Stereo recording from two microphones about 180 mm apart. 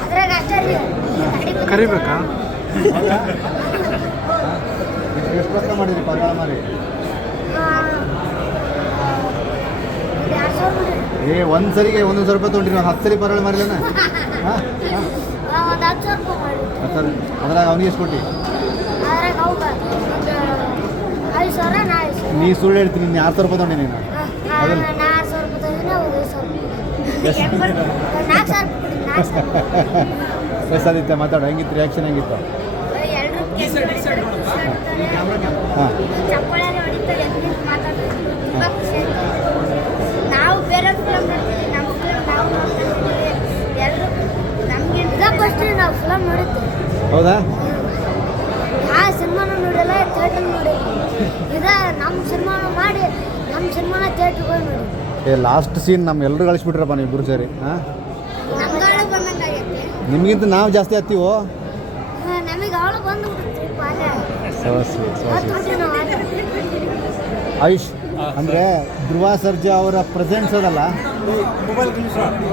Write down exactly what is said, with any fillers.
ಕರಿಬೇಕಾ? ಎಷ್ಟು ವರ್ಷ ಮಾಡಿದ್ರಿ ಪರವಾಳ ಮಾರಿ? ಏ ಒಂದು ಸರಿಗೆ ಒಂದೊಂದು ಸಾವಿರ ರೂಪಾಯಿ ತೊಗೊಂಡ್ರಿ. ನಾವು ಹತ್ತು ಸರಿ ಪರವಾಳ ಮಾರಿಲ್ಲನ? ಹಾಂ ಸರ್, ಅದ್ರಾಗ ಅವನಿಗೆ ಎಷ್ಟು ಕೊಟ್ಟು? ನೀ ಸುಳ್ಳು ಹೇಳ್ತೀನಿ. ನೀನು ಆರು ಸಾವಿರ ರೂಪಾಯಿ ತೊಗೊಂಡಿ ನೀನು. ಎಷ್ಟಾದಿತ್ತ ಮಾತಾಡೋ? ಹೆಂಗಿತ್ತು ರಿಯಾಕ್ಷನ್? ಹೆಂಗಿತ್ತು? ಹಾಂ ನಾವು ಬೇರೆ ಫಿಲಮ್ ನೋಡ್ತೀವಿ. ನಮ್ಮ ಫಿಲಮ್ ನಾವು ನೋಡ್ತೀವಿ. ಎಲ್ಲರೂ ನಮಗೆ ಇದಕ್ಕಷ್ಟೇ ನಾವು ಫಿಲಮ್ ನೋಡಿರ್ತೀವಿ. ಹೌದಾ? ಆ ಸಿನಿಮಾನು ನೋಡಿಲ್ಲ, ಥಿಯೇಟರ್ ನೋಡಿಲ್ಲ. ಇದ ನಮ್ಮ ಸಿನಿಮಾನು ಮಾಡಿ ನಮ್ಮ ಸಿನಿಮಾನ ಥಿಯೇಟ್ರಿಗೆ ಹೋಗಿ ನೋಡಿ. ಏ ಲಾಸ್ಟ್ ಸೀನ್ ನಮ್ಮ ಎಲ್ಲರೂ ಕಳಿಸ್ಬಿಟ್ರಪ್ಪ ನೀವು ಇಬ್ಬರು ಸೇರಿ. ಹಾಂ ನಿಮಗಿಂತ ನಾವು ಜಾಸ್ತಿ ಹತ್ತೀವೋ. ನಮಗೆ ಅವಳು ಬಂದು ಆಯುಷ್ ಅಂದರೆ ಧ್ರುವ ಸರ್ಜಾ ಅವರ ಪ್ರೆಸೆನ್ಸ್ ಅದಲ್ಲ.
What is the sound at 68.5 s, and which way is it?
A man's voice, 40° right (ahead or behind).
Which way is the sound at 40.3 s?
10° left (ahead or behind).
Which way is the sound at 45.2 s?
5° right (ahead or behind).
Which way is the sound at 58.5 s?
20° left (ahead or behind).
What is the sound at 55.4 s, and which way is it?
A man's voice, 25° right (ahead or behind).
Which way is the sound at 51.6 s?
5° left (ahead or behind).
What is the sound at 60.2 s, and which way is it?
A man's voice, 35° right (ahead or behind).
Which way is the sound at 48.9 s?
Centre (ahead or behind).